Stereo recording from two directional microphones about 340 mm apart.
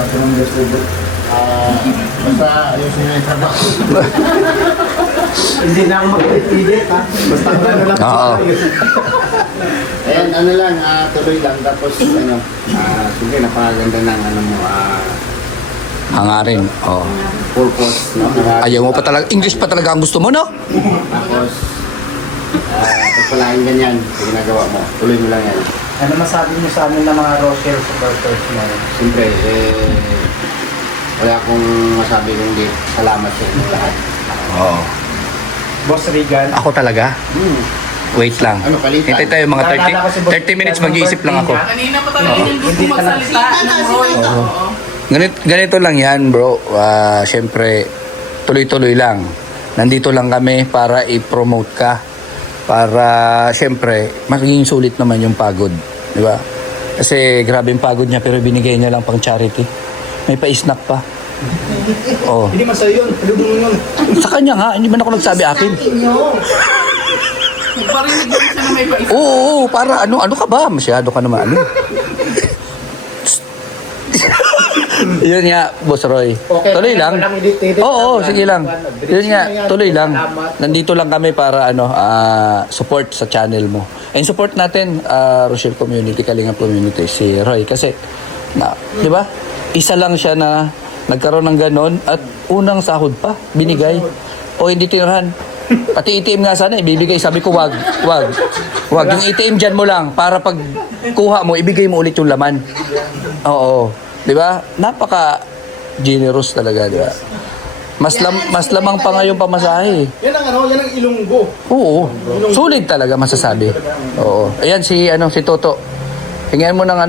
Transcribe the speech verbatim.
Ah, basta ayusin nyo yung trabaho. Hindi na ako mag-edit ha. Basta ako na lang. Oo. Ayan, ano lang, uh, tuloy lang. Tapos, ano, uh, sige, napakaganda ng, ano mo, ah, uh, hangarin, oo. Purpose, no? Ayaw mo pa talaga, English pa talaga ang gusto mo, no? Tapos, uh, pagpalain ganyan, sa ginagawa mo, tuloy mo lang yan. Ano masabi niyo sa amin ng mga Rochelle supporters mo? Siyempre, eh, wala akong masabi kundi salamat sa inyo lahat. Oo. Boss Regan. Ako talaga? Hmm. Wait lang. Ano, palitan? Hintay tayo mga thirty, thirty minutes, mag-iisip lang ako. Kanina pa talaga yung gusto magsalita ng Roy. Ganito, ganito lang yan, bro. Uh, Siyempre, tuloy-tuloy lang. Nandito lang kami para i-promote ka. Para, siyempre, magiging sulit naman yung pagod. Di ba? Kasi grabe yung pagod niya pero binigay niya lang pang charity. May pa-snack pa. Oh. Hindi man sa'yo yun. Sa kanya nga. Hindi man ako nagsabi akin. Parinig mo siya na may pa-snack. Oo, oo. Para ano, ano ka ba? Masyado ka naman. Ano? Yun nga, Boss Roy. Okay, tuloy lang. Oo, oo, sige lang. Yun nga, tuloy lang. Nandito lang kami para ano, uh, support sa channel mo. And support natin, uh, Rochelle Community, Kalingap Community, si Roy. Kasi, na, di ba? Isa lang siya na nagkaroon ng ganon at unang sahod pa, binigay. O hindi tinirahan. Pati A T M nga sana, ibibigay. Sabi ko, wag, wag. Wag, yung A T M dyan mo lang para pag kuha mo, ibigay mo ulit yung laman. Oo. Di ba? Napaka generous talaga, di ba? Mas lam, mas lamang pa nga yung pamasahe. Yan ang ano, yan ang Ilonggo. Oo. Sulit talaga masasabi. Oo. Ayan si ano si Toto. Hingian mo ng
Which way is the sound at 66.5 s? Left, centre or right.
Centre.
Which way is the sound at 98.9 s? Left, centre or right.
Centre.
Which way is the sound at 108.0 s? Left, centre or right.
Centre.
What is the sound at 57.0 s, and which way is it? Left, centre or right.
A man's voice, centre.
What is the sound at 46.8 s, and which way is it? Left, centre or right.
Speech, centre.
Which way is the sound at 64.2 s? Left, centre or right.
Centre.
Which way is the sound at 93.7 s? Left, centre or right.
Centre.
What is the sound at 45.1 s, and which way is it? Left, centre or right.
Speech, centre.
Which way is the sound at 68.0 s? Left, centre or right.
Centre.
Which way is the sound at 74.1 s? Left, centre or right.
Centre.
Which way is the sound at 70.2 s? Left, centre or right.
Centre.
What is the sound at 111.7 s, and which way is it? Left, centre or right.
Speech, centre.